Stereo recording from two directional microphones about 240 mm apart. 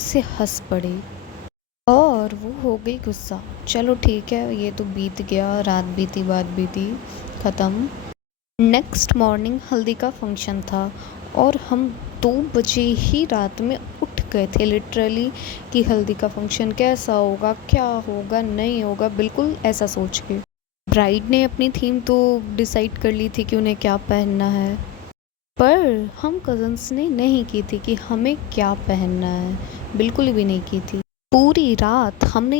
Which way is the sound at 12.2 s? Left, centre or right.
Left.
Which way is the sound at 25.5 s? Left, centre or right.
Left.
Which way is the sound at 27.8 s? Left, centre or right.
Left.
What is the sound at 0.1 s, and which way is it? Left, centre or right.
A woman's voice, left.